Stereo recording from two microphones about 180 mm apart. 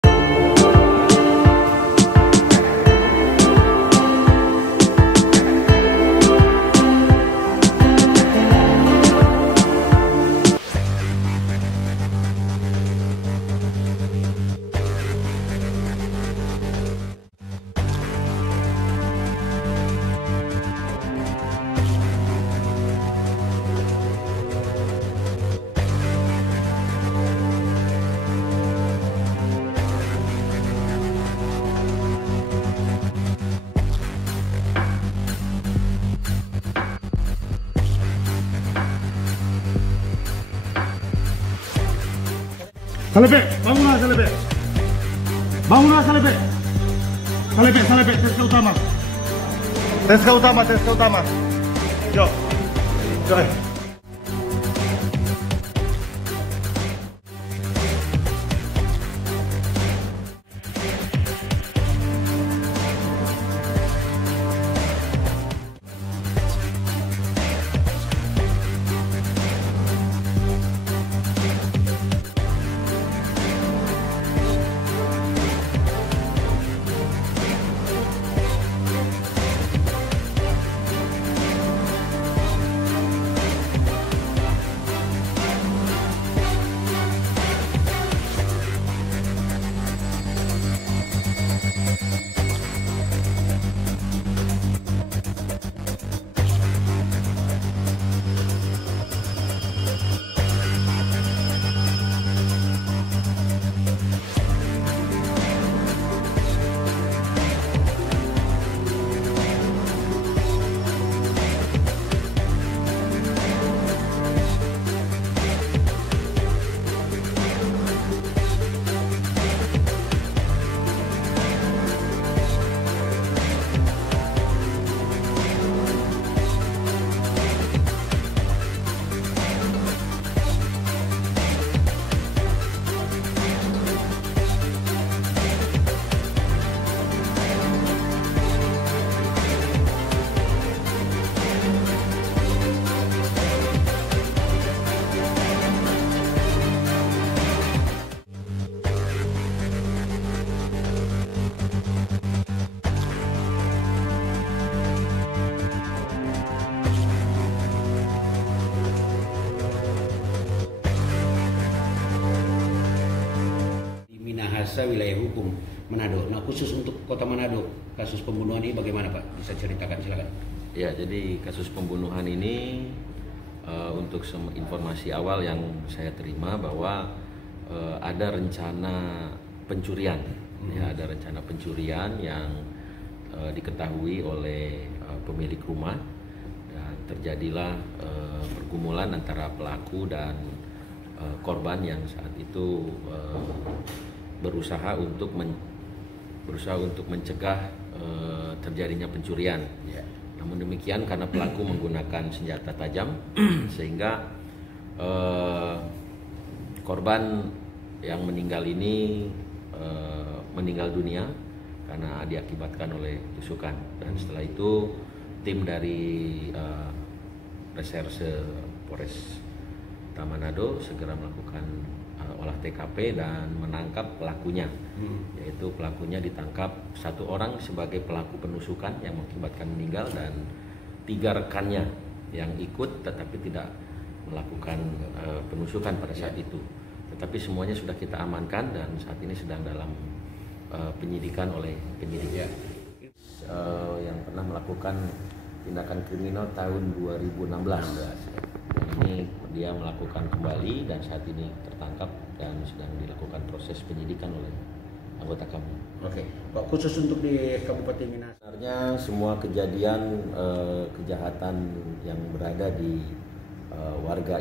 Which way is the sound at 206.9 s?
Centre (ahead or behind).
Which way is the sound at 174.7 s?
Centre (ahead or behind).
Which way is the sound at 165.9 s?
55° left (ahead or behind).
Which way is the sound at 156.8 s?
Centre (ahead or behind).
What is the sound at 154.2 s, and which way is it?
Music, centre (ahead or behind).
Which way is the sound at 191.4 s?
Centre (ahead or behind).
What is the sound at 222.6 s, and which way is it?
A man's voice, 5° left (ahead or behind).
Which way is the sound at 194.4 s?
Centre (ahead or behind).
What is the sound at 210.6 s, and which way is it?
Speech, 5° left (ahead or behind).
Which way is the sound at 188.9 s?
Centre (ahead or behind).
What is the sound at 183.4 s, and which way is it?
Speech, centre (ahead or behind).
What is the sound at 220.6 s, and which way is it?
A man's voice, 5° left (ahead or behind).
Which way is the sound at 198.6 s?
Centre (ahead or behind).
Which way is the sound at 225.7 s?
Centre (ahead or behind).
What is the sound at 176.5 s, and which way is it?
Speech, centre (ahead or behind).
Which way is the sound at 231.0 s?
Centre (ahead or behind).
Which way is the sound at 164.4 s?
60° left (ahead or behind).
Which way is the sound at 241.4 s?
Centre (ahead or behind).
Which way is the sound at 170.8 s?
Centre (ahead or behind).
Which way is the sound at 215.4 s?
Centre (ahead or behind).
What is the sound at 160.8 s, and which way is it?
Music, centre (ahead or behind).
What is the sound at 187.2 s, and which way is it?
Speech, centre (ahead or behind).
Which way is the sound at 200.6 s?
Centre (ahead or behind).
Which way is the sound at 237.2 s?
Centre (ahead or behind).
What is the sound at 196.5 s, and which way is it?
Speech, centre (ahead or behind).